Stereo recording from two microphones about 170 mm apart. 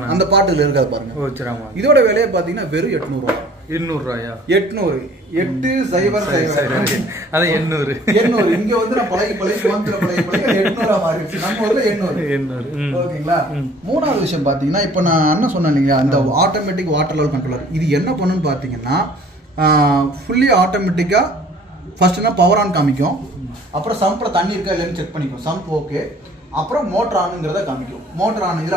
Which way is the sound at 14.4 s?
45° right (ahead or behind).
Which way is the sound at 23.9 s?
30° right (ahead or behind).